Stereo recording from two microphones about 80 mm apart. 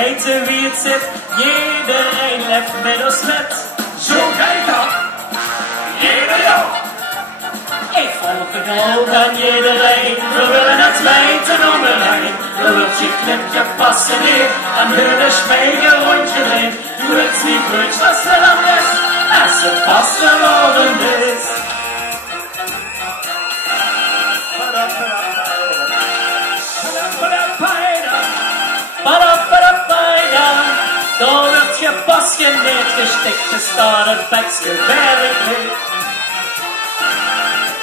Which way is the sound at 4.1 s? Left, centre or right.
Left.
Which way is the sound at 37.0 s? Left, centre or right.
Left.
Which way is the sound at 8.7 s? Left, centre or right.
Left.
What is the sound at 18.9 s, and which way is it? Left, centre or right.
Music, left.